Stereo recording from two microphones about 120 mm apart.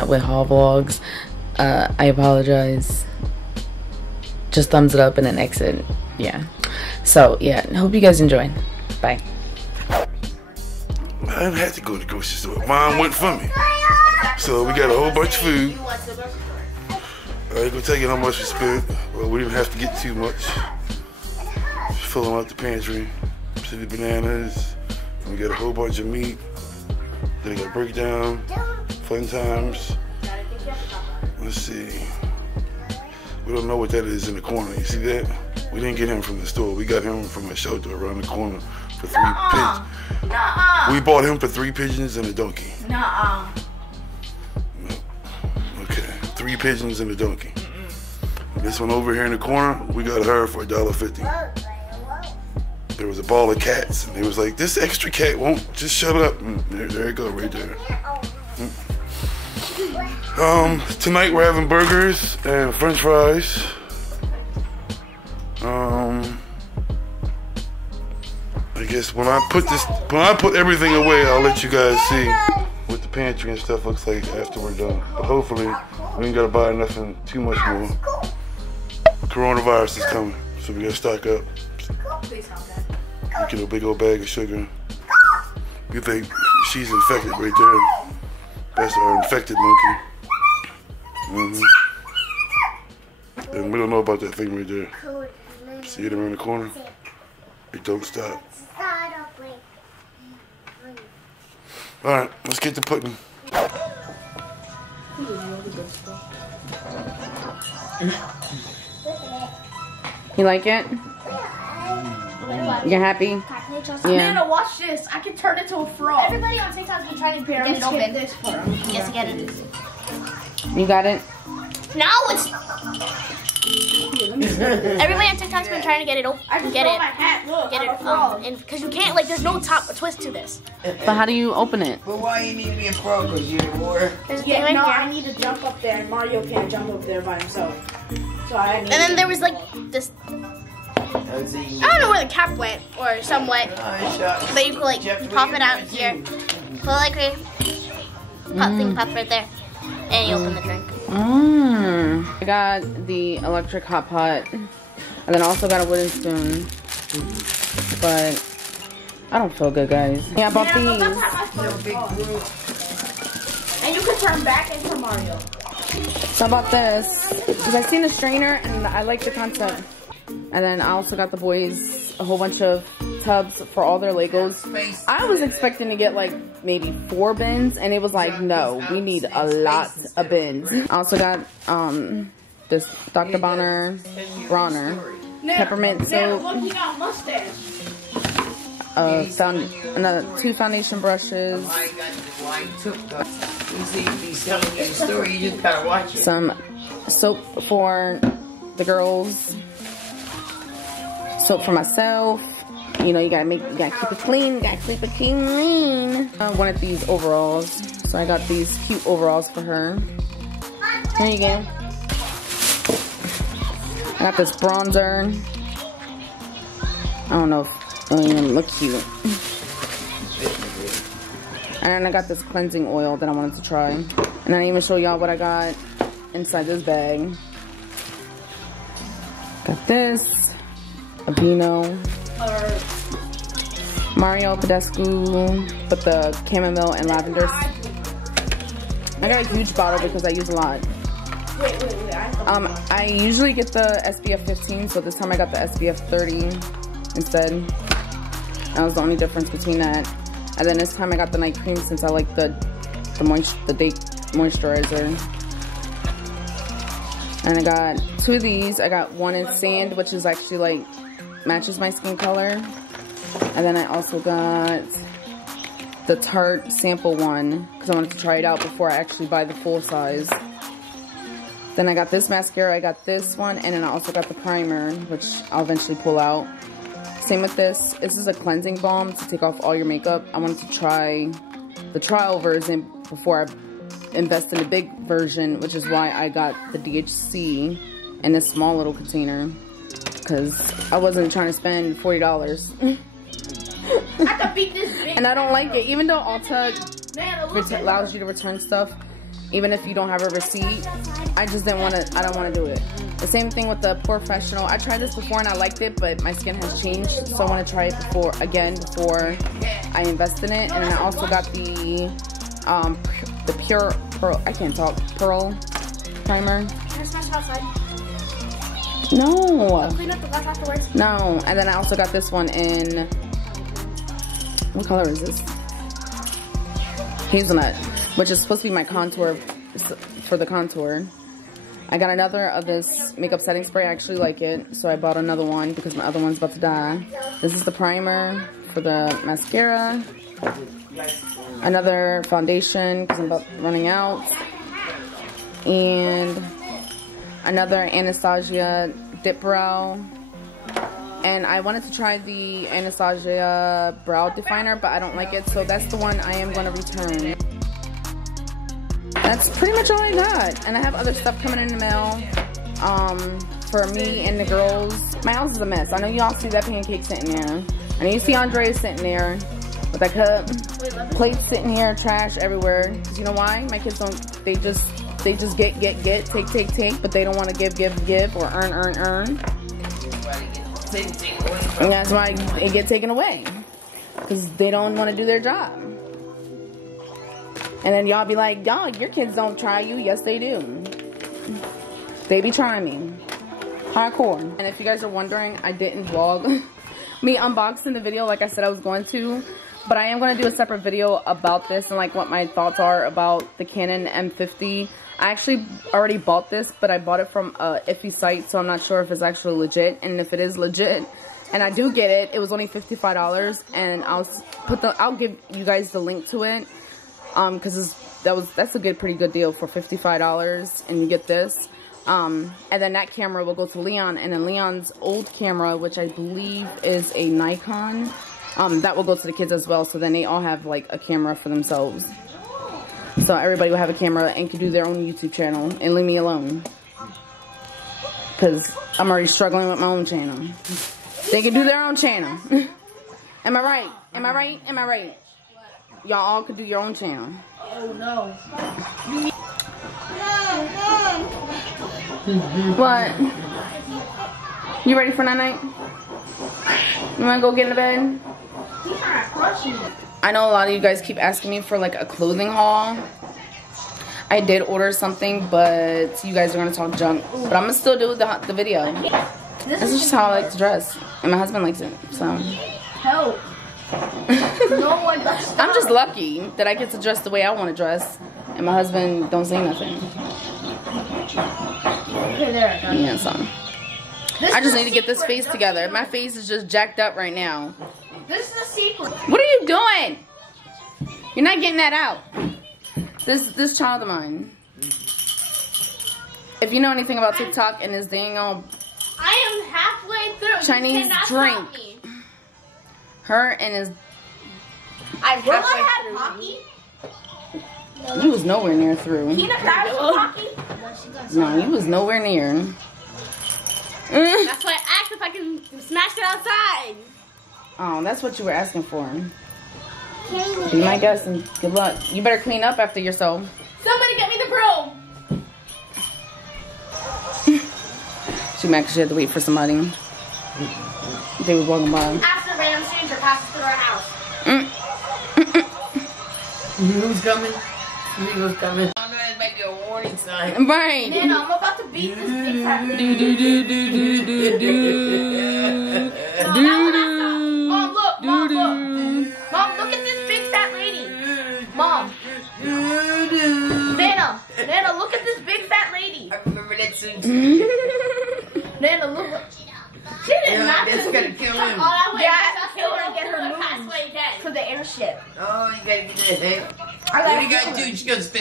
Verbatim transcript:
with haul vlogs. uh, I apologize. Just thumbs it up and then exit. Yeah, so yeah, hope you guys enjoyed. Bye. I didn't have to go to the grocery store. Mom went for me. So we got a whole bunch of food. I ain't gonna tell you how much we spent. Well, we didn't have to get too much. Just filling out the pantry. See the bananas. And we got a whole bunch of meat. Then we got a breakdown. Fun times. Let's see. We don't know what that is in the corner. You see that? We didn't get him from the store. We got him from a shelter around the corner for three pigeons. We bought him for three pigeons and a donkey. Nuh-uh. No. Okay. Three pigeons and a donkey. Mm-mm. This one over here in the corner, we got her for a dollar fifty. There was a ball of cats, and they was like, "This extra cat won't just shut up." And there, there you go, right there. Mm. Um, tonight we're having burgers and French fries. Um. I guess when I put this, when I put everything away, I'll let you guys see what the pantry and stuff looks like after we're done. But hopefully, we ain't gotta buy nothing too much more. Coronavirus is coming, so we gotta stock up. Get a big old bag of sugar. You think she's infected right there? That's our infected monkey. Mm-hmm. And we don't know about that thing right there. See it around the corner? It don't stop. Alright, let's get to pudding. You like it? You're happy? Yeah. Amanda, watch this. I can turn it to a frog. Everybody on TikTok's been trying to get it open. This yes, I get it. You got it? No, it's... Everybody on TikTok's been trying to get it open. I just get it. My hat. Look, get it. Um, and because you can't, like, there's no top twist to this. But how do you open it? But why you need me a frog? Because you're the water. Yeah, no, I need to jump up there, and Mario can't jump up there by himself. So I need. And then there was like this. I don't know where the cap went or somewhat. But you could like pop it out here, put like a pop thing pop right there, and you open the drink. Mm. I got the electric hot pot, and then also got a wooden spoon. But I don't feel good, guys. Yeah, I bought yeah, these. And you can turn back into Mario. So I bought this because I seen the strainer and I like the concept. And then I also got the boys a whole bunch of tubs for all their Legos. I was expecting to get like maybe four bins, and it was like, no, we need a lot of bins. I also got um this Doctor Bonner Bronner peppermint soap, uh, found another two foundation brushes, some soap for the girls. Soap for myself. You know, you gotta make, you gotta keep it clean. You gotta keep it clean. I wanted these overalls, so I got these cute overalls for her. Here you go. I got this bronzer. I don't know if it'll even look cute. And I got this cleansing oil that I wanted to try. And I didn't even show y'all what I got inside this bag. Got this. Aveeno, Mario Badescu, with the chamomile and lavender. I got a huge bottle because I use a lot. Wait, wait, wait. Um, I usually get the S P F fifteen, so this time I got the S P F thirty instead. That was the only difference between that. And then this time I got the night cream since I like the the moist the day moisturizer. And I got two of these. I got one in sand, which is actually like matches my skin color. And then I also got the Tarte sample one because I wanted to try it out before I actually buy the full size. Then I got this mascara. I got this one, and then I also got the primer, which I'll eventually pull out. Same with this. This is a cleansing balm to take off all your makeup. I wanted to try the trial version before I invest in a big version, which is why I got the D H C in a small little container because I wasn't trying to spend forty dollars. I can beat this bitch. And I don't like it, even though Ulta allows you to return stuff even if you don't have a receipt. I just didn't want to, I don't want to do it. The same thing with the Professional. I tried this before and I liked it, but my skin has changed, so I want to try it before again before I invest in it. And then I also got the um the Pure Pearl, I can't talk, Pearl primer. Can I smash it outside? No. I'll clean up the glass afterwards. No. And then I also got this one in, what color is this? Hazelnut, which is supposed to be my contour for the contour. I got another of this makeup setting spray. I actually like it, so I bought another one because my other one's about to die. This is the primer for the mascara. Another foundation because I'm about running out. And another Anastasia Dip Brow. And I wanted to try the Anastasia Brow Definer, but I don't like it, so that's the one I am going to return. That's pretty much all I got. And I have other stuff coming in the mail um, for me and the girls. My house is a mess. I know y'all see that pancake sitting there. I know you see Andrea sitting there with that cup. Plates sitting here, trash everywhere. Because you know why? My kids don't, they just, they just get, get, get, take, take, take, but they don't want to give, give, give, or earn, earn, earn. And that's why it gets taken away. Because they don't want to do their job. And then y'all be like, y'all, your kids don't try you. Yes, they do. They be trying me. Hardcore. And if you guys are wondering, I didn't vlog me unboxing the video like I said I was going to. But I am going to do a separate video about this and like what my thoughts are about the Canon M fifty. I actually already bought this, but I bought it from a iffy site, so I'm not sure if it's actually legit. And if it is legit, and I do get it, it was only fifty-five dollars, and I'll put the I'll give you guys the link to it, um, because that was that's a good, pretty good deal for fifty-five dollars, and you get this, um, and then that camera will go to Leon, and then Leon's old camera, which I believe is a Nikon, um, that will go to the kids as well. So then they all have like a camera for themselves. So everybody will have a camera and can do their own YouTube channel and leave me alone. Because I'm already struggling with my own channel. They can do their own channel. Am I right? Am I right? Am I right? Y'all all could do your own channel. Oh no. What? You ready for night night? You want to go get in the bed? He's trying to crush you. I know a lot of you guys keep asking me for like a clothing haul. I did order something, but you guys are going to talk junk. But I'm going to still do the, the video. This is just how I like to dress. And my husband likes it, so. Help. No one does. I'm just lucky that I get to dress the way I want to dress. And my husband don't say nothing. Okay, there. Yeah, so. I just need to get this face together. My face is just jacked up right now. This is a secret. What are you doing? You're not getting that out. This this child of mine. If you know anything about TikTok and this dang old I am halfway through. Chinese drink. Her and his I will I have hockey? No. You was nowhere near through. Peanut butter hockey? No, you was nowhere near. That's why I asked if I can smash it outside. Oh, that's what you were asking for. Be my guest and good luck. You better clean up after yourself. Somebody get me the broom. She mad because she had to wait for somebody. They was walking by. After a random stranger passes through our house. Mm. Who's coming? Who's coming? I know it might be a warning sign. Right. Man, I'm about to beat this big crap. Do do do do do do do. Do do. Mom, look, Mom, look. Mom, look at this big fat lady. Mom. Nana, Nana, look at this big fat lady. I remember that scene. Nana, look. She did yeah, not just gonna kill him. All that way, yeah, kill her and get her moved for the airship. Oh, you gotta get that head. What do you gotta do? She goes spin.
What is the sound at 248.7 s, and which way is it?
Speech, 25° left (ahead or behind).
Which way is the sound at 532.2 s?
15° left (ahead or behind).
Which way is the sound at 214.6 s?
25° left (ahead or behind).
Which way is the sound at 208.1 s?
25° left (ahead or behind).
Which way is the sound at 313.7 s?
30° left (ahead or behind).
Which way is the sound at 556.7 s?
15° right (ahead or behind).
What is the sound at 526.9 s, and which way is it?
Music, 15° right (ahead or behind).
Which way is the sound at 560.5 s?
15° right (ahead or behind).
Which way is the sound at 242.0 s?
25° left (ahead or behind).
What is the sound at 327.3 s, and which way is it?
Speech, 25° left (ahead or behind).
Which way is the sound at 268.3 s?
45° left (ahead or behind).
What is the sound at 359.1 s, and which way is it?
Music, 20° left (ahead or behind).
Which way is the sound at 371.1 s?
20° left (ahead or behind).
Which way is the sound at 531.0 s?
15° right (ahead or behind).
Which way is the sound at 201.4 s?
15° left (ahead or behind).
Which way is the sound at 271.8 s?
25° left (ahead or behind).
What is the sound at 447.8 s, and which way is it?
Speech, 15° right (ahead or behind).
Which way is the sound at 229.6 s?
20° left (ahead or behind).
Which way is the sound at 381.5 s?
20° left (ahead or behind).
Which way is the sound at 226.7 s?
20° left (ahead or behind).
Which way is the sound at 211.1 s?
25° left (ahead or behind).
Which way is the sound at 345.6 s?
20° left (ahead or behind).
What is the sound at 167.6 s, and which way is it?
A woman's voice, 15° left (ahead or behind).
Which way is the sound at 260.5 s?
20° left (ahead or behind).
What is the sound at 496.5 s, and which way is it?
A woman's voice, 15° left (ahead or behind).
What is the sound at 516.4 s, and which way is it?
A child's voice, 10° right (ahead or behind).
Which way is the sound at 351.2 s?
25° left (ahead or behind).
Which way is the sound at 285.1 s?
25° left (ahead or behind).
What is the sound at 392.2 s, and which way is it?
A woman's voice, 20° left (ahead or behind).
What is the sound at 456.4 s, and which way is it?
Cat, 15° left (ahead or behind).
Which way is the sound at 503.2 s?
15° left (ahead or behind).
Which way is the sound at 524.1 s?
15° left (ahead or behind).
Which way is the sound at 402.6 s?
20° left (ahead or behind).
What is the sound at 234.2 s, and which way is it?
Speech, 30° left (ahead or behind).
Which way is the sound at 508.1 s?
15° left (ahead or behind).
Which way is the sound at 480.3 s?
15° left (ahead or behind).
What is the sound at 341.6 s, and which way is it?
A woman's voice, 25° left (ahead or behind).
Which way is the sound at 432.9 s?
20° left (ahead or behind).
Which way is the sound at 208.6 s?
20° left (ahead or behind).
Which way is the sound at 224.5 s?
25° left (ahead or behind).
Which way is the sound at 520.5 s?
15° left (ahead or behind).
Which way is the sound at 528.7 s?
10° left (ahead or behind).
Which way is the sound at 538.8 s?
15° right (ahead or behind).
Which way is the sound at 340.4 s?
10° left (ahead or behind).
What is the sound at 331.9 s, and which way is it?
A woman's voice, 25° left (ahead or behind).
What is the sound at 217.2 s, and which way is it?
Speech, 20° left (ahead or behind).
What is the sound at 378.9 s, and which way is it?
Speech, 25° left (ahead or behind).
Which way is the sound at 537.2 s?
10° right (ahead or behind).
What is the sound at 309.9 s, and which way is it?
Speech, 25° left (ahead or behind).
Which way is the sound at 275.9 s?
20° left (ahead or behind).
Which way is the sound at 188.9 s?
15° left (ahead or behind).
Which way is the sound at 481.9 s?
15° left (ahead or behind).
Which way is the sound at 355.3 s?
20° left (ahead or behind).